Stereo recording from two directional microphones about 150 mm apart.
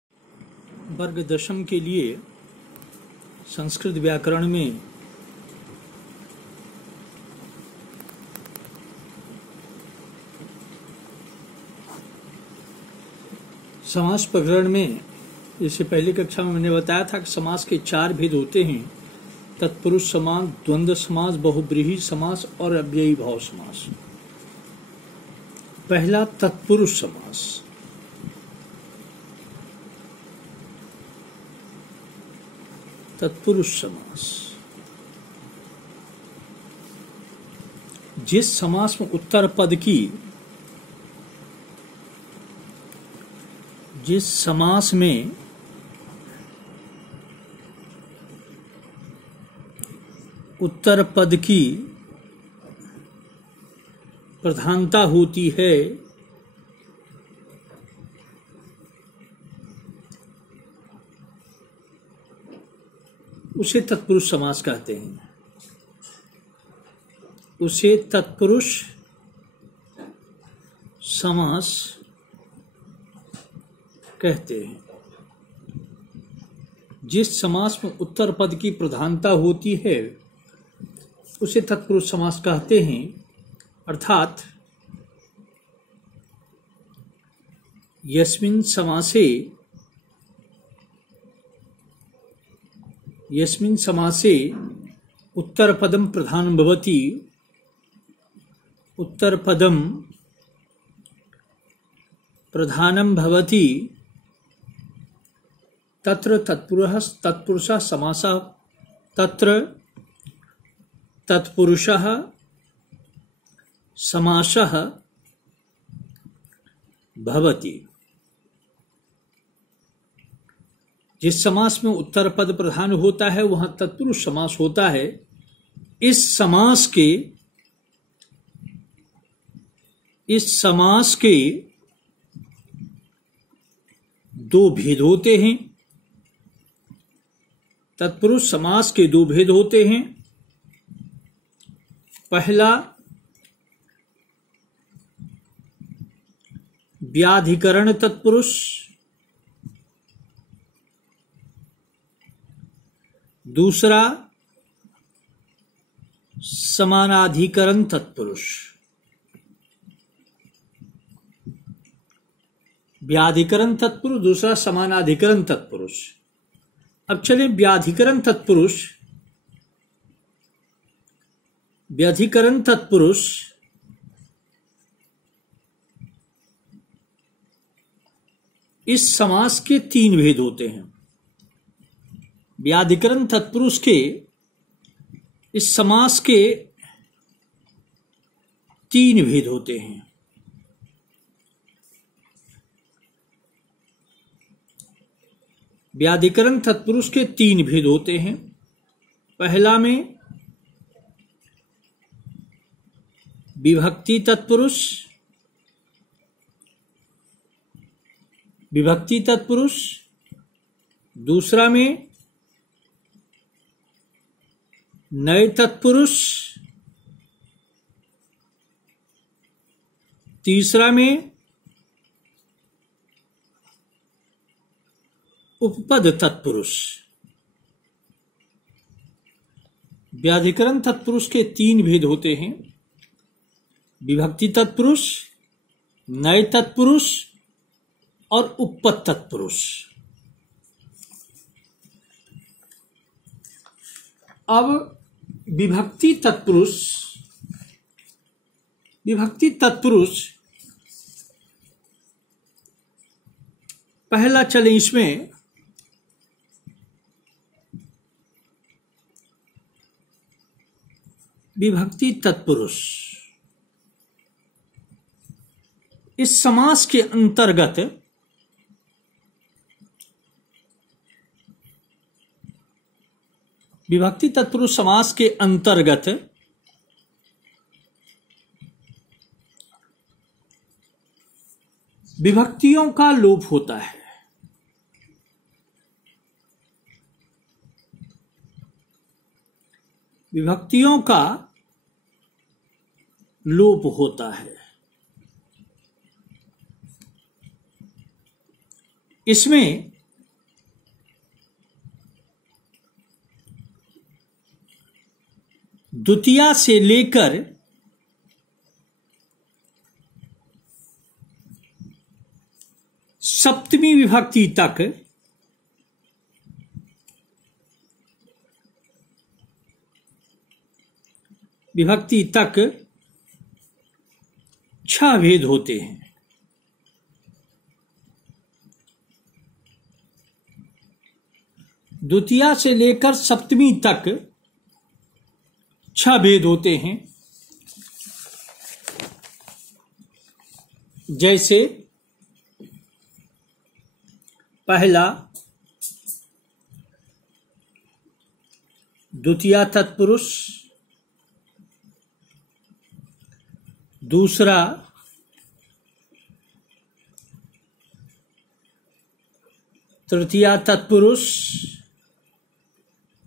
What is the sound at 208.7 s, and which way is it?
Speech, 50° left (ahead or behind).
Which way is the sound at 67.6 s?
65° left (ahead or behind).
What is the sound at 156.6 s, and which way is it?
Speech, 60° left (ahead or behind).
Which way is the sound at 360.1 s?
70° left (ahead or behind).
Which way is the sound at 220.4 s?
55° left (ahead or behind).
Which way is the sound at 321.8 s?
60° left (ahead or behind).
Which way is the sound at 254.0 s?
65° left (ahead or behind).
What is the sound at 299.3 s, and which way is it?
Speech, 55° left (ahead or behind).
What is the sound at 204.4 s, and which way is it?
Speech, 60° left (ahead or behind).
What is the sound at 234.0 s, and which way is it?
Speech, 45° left (ahead or behind).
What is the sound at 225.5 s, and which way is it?
Speech, 60° left (ahead or behind).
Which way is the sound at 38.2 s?
60° left (ahead or behind).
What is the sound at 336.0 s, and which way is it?
Speech, 45° left (ahead or behind).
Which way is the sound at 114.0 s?
65° left (ahead or behind).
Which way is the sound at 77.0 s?
50° left (ahead or behind).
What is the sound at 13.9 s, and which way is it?
Speech, 55° left (ahead or behind).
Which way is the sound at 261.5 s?
65° left (ahead or behind).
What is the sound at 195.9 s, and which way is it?
Speech, 55° left (ahead or behind).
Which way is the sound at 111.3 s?
65° left (ahead or behind).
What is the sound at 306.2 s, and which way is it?
Speech, 50° left (ahead or behind).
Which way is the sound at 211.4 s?
60° left (ahead or behind).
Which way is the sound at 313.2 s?
60° left (ahead or behind).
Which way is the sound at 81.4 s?
65° left (ahead or behind).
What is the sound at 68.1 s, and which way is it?
Speech, 65° left (ahead or behind).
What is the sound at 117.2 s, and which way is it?
Speech, 60° left (ahead or behind).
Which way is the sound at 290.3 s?
60° left (ahead or behind).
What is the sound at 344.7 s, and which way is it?
Speech, 90° left.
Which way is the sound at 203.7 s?
55° left (ahead or behind).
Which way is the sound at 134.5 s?
55° left (ahead or behind).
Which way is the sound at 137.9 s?
65° left (ahead or behind).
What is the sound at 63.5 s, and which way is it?
Speech, 60° left (ahead or behind).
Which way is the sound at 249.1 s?
60° left (ahead or behind).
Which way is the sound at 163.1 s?
45° left (ahead or behind).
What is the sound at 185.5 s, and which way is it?
Speech, 55° left (ahead or behind).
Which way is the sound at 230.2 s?
45° left (ahead or behind).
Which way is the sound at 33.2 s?
60° left (ahead or behind).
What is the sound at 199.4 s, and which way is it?
Speech, 55° left (ahead or behind).